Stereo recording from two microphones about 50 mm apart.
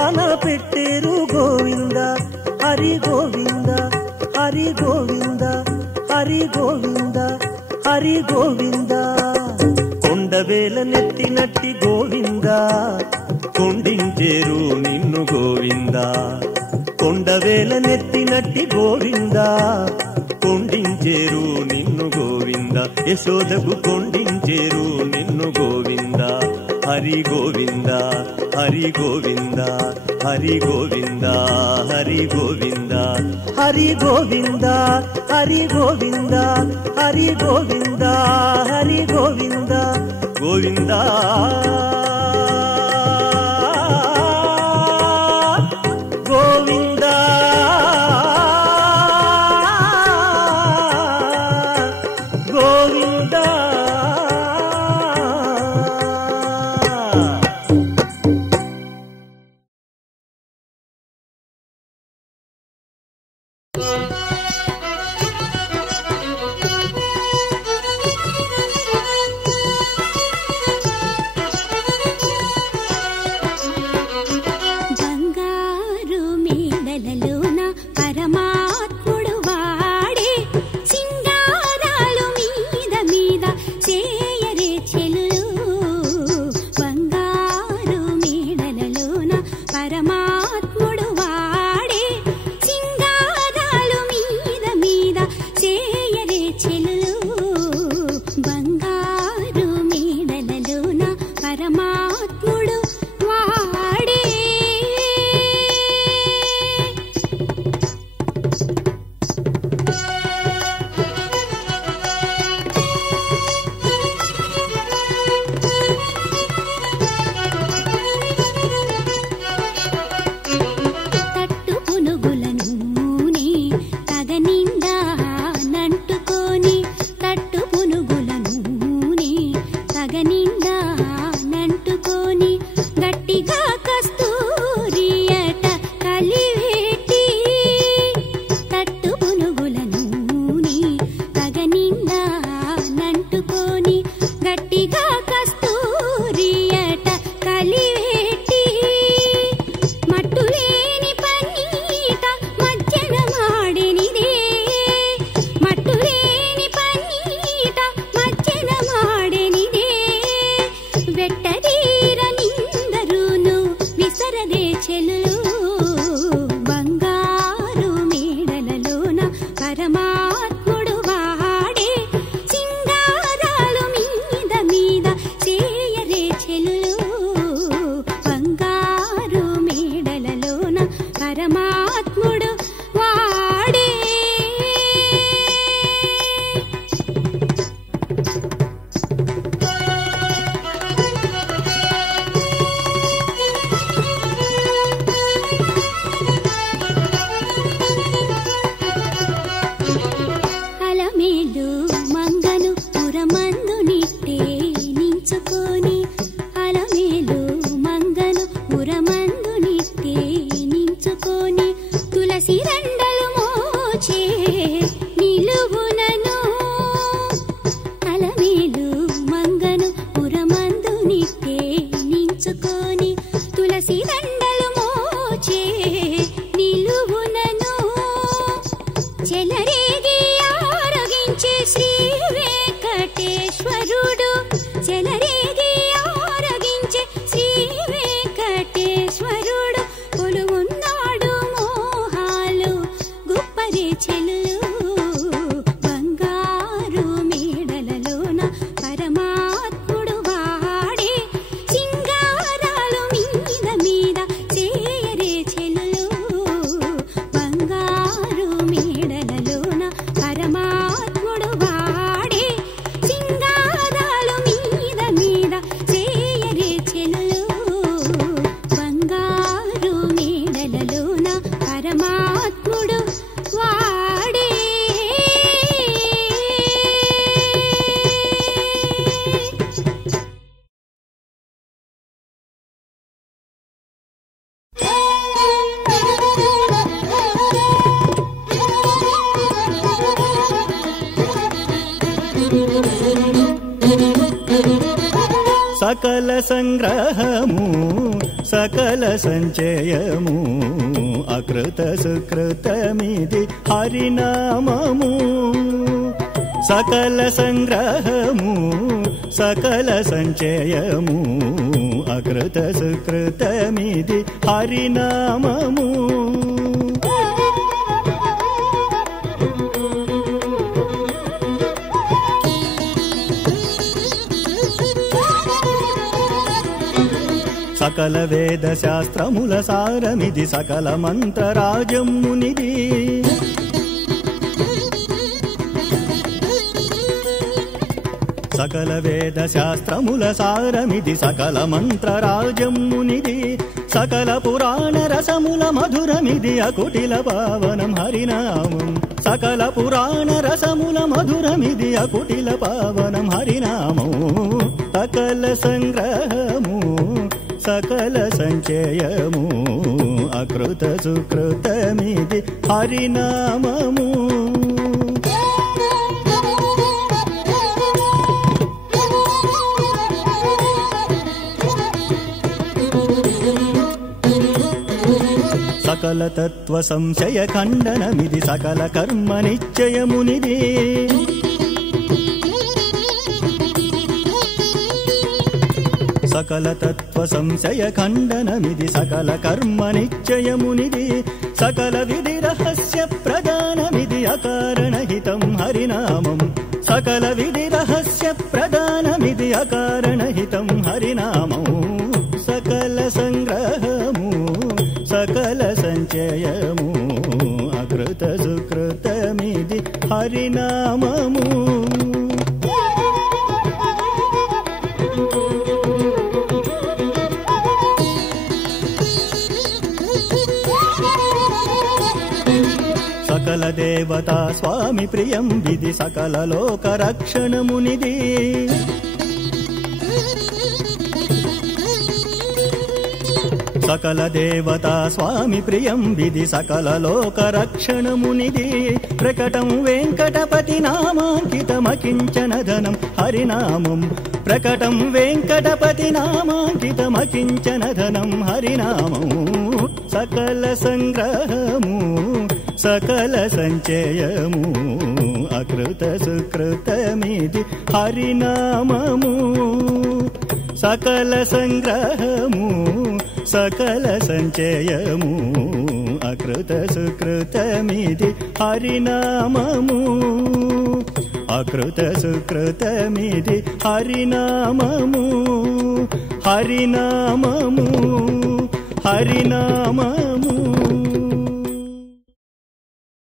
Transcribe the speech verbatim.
పెట్టేరు గోవింద హరి గోవింద హరి గోవింద హరి గోవింద హరి గోవింద కొండవేల నెత్తినట్టి గోవింద కొండించేరు నిన్ను గోవింద కొండవేల నెత్తినట్టి గోవింద కొండించేరు నిన్ను గోవింద యశోదకు కొండించేరు నిన్ను గోవింద హరి గోవింద హరి గోవింద హరి గోవింద హరి గోవింద హరి గోవింద హరి గోవింద హరి గోవింద హరి గోవింద గోవింద గోవింద గోవింద सकल संग्रहमु सकल संचयमु अकृत सुकृतमिति हरिनाममु सकल संग्रहमु सकल संचयमु अकृत सुकृतमिति हरिनाममु सकल वेद शास्त्रमुल सारमिति सकल मंत्रराजमुनिधि सकल वेद शास्त्रमुल सारमिति सकल मंत्रराजमुनिधि सकल पुराण रसमुल मधुरमिति अकुटिल पावनं हरिनामं सकल पुराण रसमुल मधुरमिति अकुटिल पावनं हरिनामं सकल संग्रहमु सकल संचयमु अकृत सुकृतमिति हरिनाममु सकल तत्व संशय खंडनमिति सकल कर्म निश्चयमुनिधि सकल तत्व संशय खंडनमिति सकल कर्म निश्चयमुनिधि सकल विधि रहस्य प्रदानमिति अकारणहितं हरिनामं सकल विधि रहस्य प्रदानमिति अकारणहितं हरिनामं सकल संग्रहमु सकल संचयमु अकृत सुकृतमिति हरिनाममु सकल देवता स्वामी प्रियं विधि सकल लोक रक्षण मुनिधि सकल देवता स्वामी प्रियं विधि सकल लोक रक्षण मुनिधि प्रकटं वेंकटपति नामांकितमकिंचन धनं हरिनामं प्रकटं वेंकटपति नामांकितमकिंचन धनं हरिनामं सकल संग्रहमु सकल संचयमु अकृत सुकृतमिति हरिनाममु सकल संग्रहमु सकल संचयमु अकृत सुकृतमिति हरिनाममु अकृत सुकृतमिति हरिनाममु हरिनाममु हरिनाममु।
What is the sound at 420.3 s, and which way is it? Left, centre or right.
Music, centre.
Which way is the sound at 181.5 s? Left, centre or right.
Right.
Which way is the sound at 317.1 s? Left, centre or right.
Right.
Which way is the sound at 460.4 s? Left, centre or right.
Right.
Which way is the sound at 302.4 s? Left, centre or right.
Right.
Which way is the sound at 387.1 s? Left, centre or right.
Right.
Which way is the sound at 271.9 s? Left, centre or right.
Right.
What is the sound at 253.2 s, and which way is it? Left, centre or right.
Music, centre.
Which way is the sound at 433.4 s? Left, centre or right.
Right.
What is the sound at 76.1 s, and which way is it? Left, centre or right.
Music, centre.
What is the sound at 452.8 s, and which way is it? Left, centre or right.
Music, right.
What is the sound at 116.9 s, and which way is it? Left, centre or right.
Music, centre.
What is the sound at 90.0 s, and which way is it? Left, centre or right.
Music, centre.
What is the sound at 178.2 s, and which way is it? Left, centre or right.
Music, centre.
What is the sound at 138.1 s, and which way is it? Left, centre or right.
Music, right.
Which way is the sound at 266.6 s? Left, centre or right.
Right.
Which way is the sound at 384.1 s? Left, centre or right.
Right.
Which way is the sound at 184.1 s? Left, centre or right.
Right.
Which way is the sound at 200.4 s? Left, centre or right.
Right.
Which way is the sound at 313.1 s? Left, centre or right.
Centre.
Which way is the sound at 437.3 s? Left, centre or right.
Right.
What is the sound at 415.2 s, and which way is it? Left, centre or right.
Music, centre.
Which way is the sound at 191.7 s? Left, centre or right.
Right.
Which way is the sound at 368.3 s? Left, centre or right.
Centre.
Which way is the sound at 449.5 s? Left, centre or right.
Right.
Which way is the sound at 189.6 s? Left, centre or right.
Right.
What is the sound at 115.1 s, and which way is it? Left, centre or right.
Music, centre.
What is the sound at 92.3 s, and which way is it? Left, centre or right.
Music, right.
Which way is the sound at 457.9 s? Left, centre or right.
Right.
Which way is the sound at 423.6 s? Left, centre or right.
Right.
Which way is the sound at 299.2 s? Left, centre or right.
Right.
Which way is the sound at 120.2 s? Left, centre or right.
Centre.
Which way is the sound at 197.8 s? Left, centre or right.
Centre.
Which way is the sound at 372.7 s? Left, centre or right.
Right.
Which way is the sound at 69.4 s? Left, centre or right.
Centre.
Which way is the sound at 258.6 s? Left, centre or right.
Right.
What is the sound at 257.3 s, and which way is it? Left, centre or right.
Music, centre.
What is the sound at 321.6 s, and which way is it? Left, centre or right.
Music, centre.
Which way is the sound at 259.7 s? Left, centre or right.
Centre.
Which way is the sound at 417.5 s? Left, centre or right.
Right.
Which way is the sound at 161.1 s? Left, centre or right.
Right.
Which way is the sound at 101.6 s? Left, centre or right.
Right.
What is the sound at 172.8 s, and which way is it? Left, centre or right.
Music of bollywood, centre.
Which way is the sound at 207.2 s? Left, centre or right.
Right.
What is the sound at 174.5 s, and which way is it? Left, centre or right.
Music, right.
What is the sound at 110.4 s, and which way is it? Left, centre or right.
Music, right.